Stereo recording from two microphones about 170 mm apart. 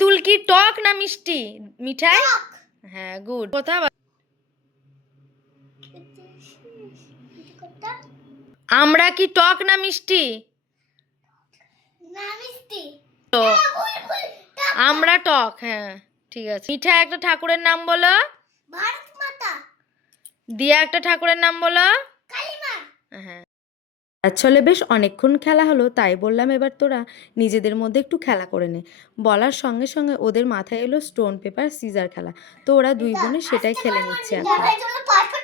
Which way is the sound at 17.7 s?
10° right (ahead or behind).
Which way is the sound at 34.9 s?
15° right (ahead or behind).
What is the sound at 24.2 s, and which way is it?
Speech, 90° left.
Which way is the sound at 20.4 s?
10° right (ahead or behind).